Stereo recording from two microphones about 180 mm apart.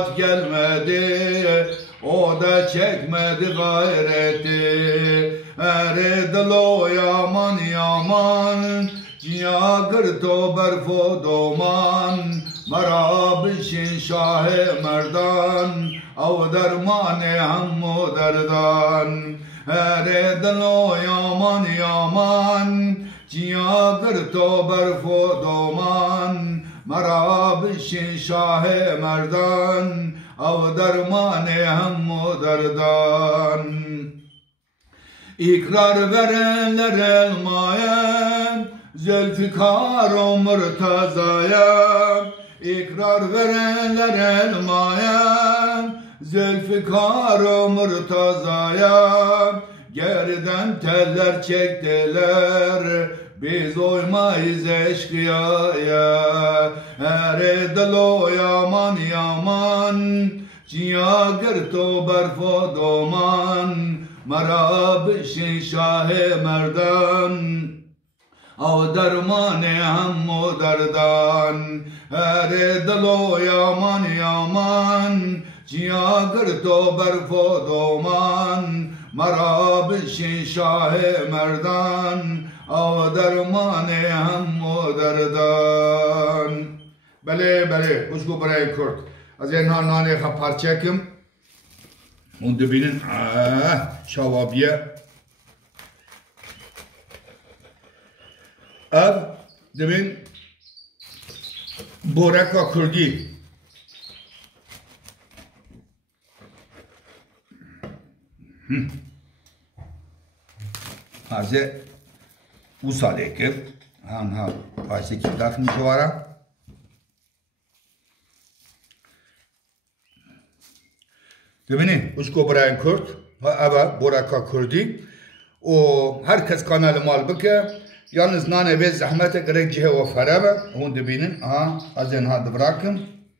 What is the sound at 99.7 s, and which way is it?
A man's voice, 50° right (ahead or behind).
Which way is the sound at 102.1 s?
50° right (ahead or behind).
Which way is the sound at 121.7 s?
65° right (ahead or behind).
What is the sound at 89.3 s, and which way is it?
A man's voice, 30° right (ahead or behind).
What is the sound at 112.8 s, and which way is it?
A man's voice, 65° right (ahead or behind).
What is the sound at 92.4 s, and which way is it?
Speech, 50° right (ahead or behind).